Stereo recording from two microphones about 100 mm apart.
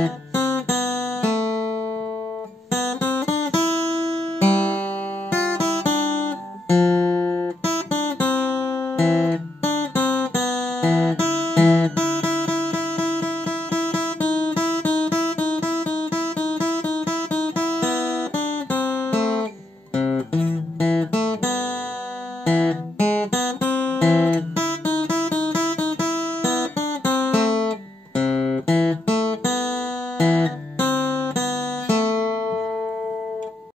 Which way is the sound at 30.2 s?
15° left (ahead or behind).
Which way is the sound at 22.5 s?
15° left (ahead or behind).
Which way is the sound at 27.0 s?
15° left (ahead or behind).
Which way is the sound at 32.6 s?
10° left (ahead or behind).